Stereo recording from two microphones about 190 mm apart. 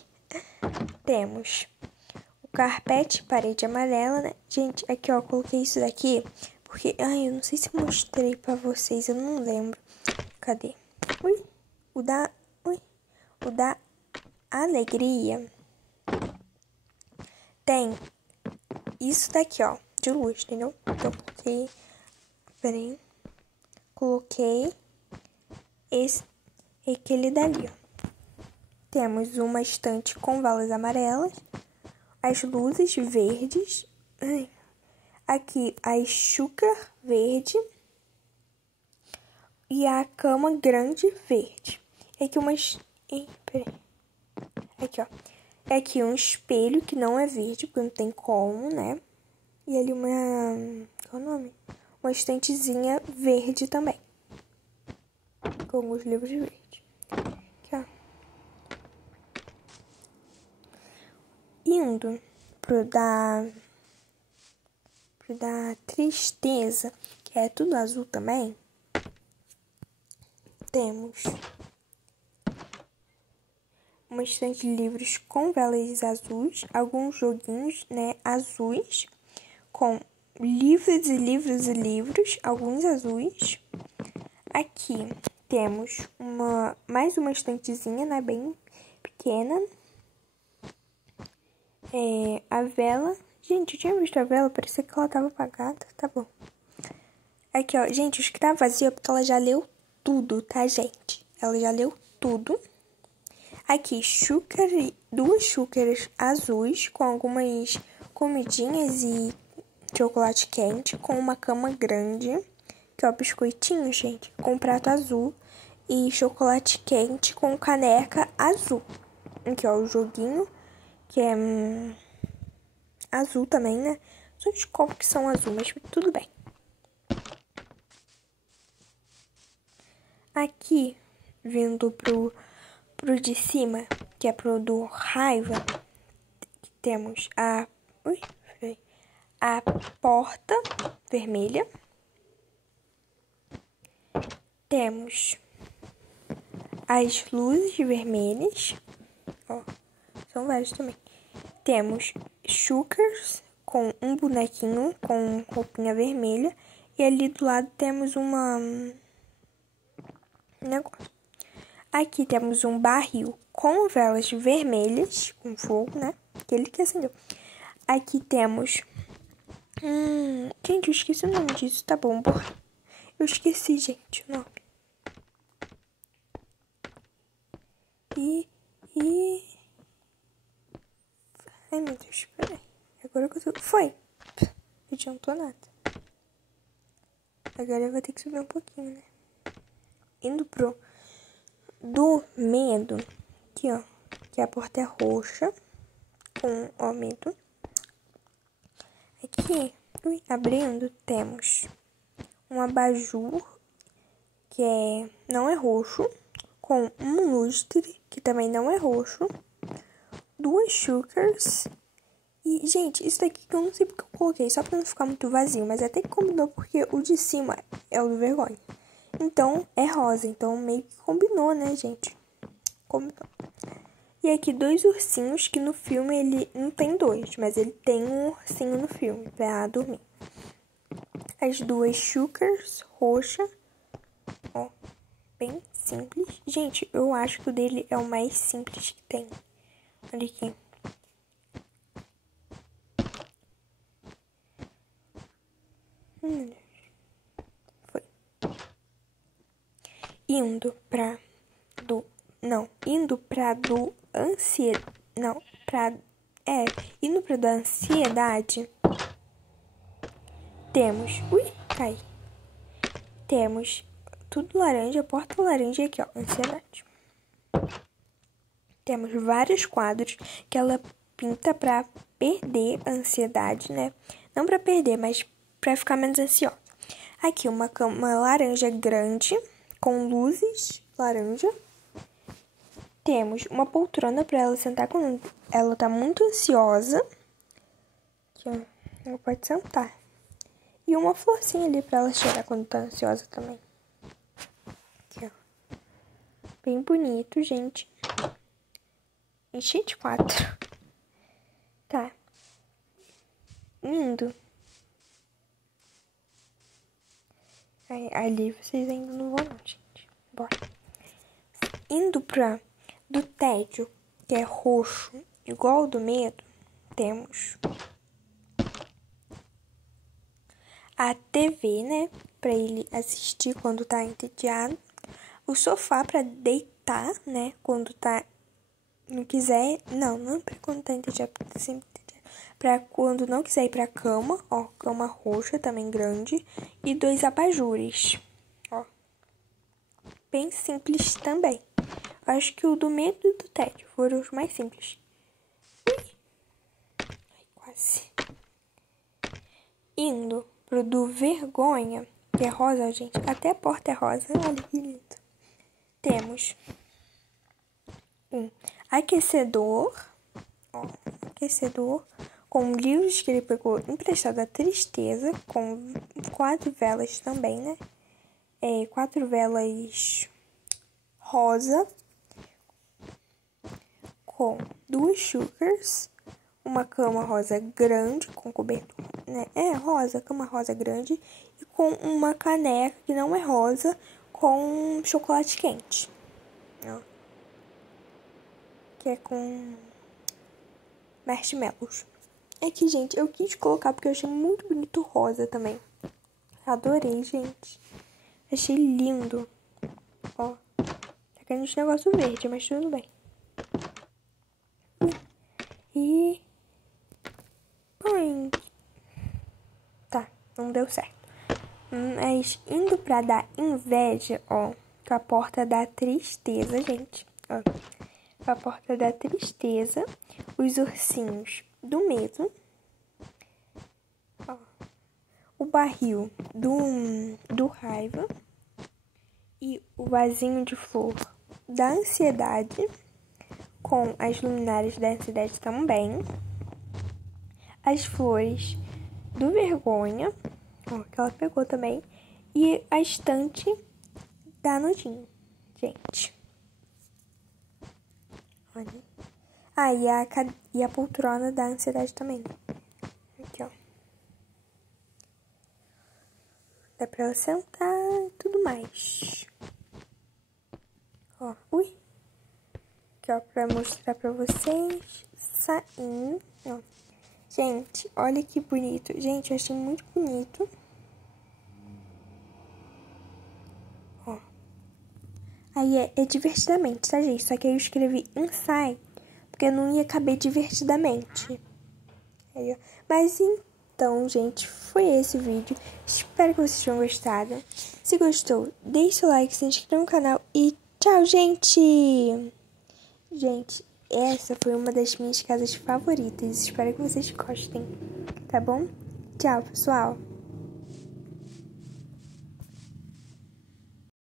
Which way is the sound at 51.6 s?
Centre (ahead or behind).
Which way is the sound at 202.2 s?
5° right (ahead or behind).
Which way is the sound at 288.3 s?
5° right (ahead or behind).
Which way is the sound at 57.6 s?
15° right (ahead or behind).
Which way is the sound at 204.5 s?
15° right (ahead or behind).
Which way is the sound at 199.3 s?
Centre (ahead or behind).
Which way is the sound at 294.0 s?
Centre (ahead or behind).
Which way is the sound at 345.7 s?
Centre (ahead or behind).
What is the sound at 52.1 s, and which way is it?
Speech, 15° right (ahead or behind).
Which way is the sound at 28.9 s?
15° right (ahead or behind).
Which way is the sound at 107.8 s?
Centre (ahead or behind).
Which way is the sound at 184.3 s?
25° right (ahead or behind).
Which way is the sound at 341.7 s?
Centre (ahead or behind).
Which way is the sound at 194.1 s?
Centre (ahead or behind).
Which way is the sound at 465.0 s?
10° right (ahead or behind).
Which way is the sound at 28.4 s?
Centre (ahead or behind).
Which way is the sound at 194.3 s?
15° right (ahead or behind).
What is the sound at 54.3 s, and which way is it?
Biting, centre (ahead or behind).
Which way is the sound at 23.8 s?
10° right (ahead or behind).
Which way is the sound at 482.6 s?
15° right (ahead or behind).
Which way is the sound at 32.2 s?
15° right (ahead or behind).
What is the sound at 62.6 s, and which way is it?
Speech, 15° right (ahead or behind).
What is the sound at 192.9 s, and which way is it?
Speech, centre (ahead or behind).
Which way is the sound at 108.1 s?
15° right (ahead or behind).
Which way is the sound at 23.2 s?
Centre (ahead or behind).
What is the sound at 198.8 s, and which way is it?
Whispering, 15° right (ahead or behind).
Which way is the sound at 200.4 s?
Centre (ahead or behind).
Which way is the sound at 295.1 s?
20° right (ahead or behind).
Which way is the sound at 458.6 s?
Centre (ahead or behind).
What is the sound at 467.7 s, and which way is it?
A woman's voice, 10° right (ahead or behind).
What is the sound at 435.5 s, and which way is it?
Speech, 5° right (ahead or behind).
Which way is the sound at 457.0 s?
10° right (ahead or behind).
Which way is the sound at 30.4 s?
10° right (ahead or behind).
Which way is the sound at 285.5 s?
20° right (ahead or behind).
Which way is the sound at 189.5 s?
Centre (ahead or behind).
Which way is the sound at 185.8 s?
Centre (ahead or behind).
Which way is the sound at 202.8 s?
15° right (ahead or behind).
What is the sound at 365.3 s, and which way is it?
Speech, centre (ahead or behind).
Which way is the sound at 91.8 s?
5° right (ahead or behind).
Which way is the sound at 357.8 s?
Centre (ahead or behind).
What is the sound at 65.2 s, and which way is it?
Speech, 15° right (ahead or behind).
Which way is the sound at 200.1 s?
15° right (ahead or behind).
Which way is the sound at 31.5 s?
Centre (ahead or behind).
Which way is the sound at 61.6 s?
5° right (ahead or behind).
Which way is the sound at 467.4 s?
20° right (ahead or behind).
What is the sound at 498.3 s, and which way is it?
Speech, 20° right (ahead or behind).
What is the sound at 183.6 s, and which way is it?
Speech, 15° right (ahead or behind).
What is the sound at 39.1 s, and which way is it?
Speech, 10° right (ahead or behind).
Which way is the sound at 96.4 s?
5° right (ahead or behind).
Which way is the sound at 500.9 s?
Centre (ahead or behind).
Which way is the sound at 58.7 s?
Centre (ahead or behind).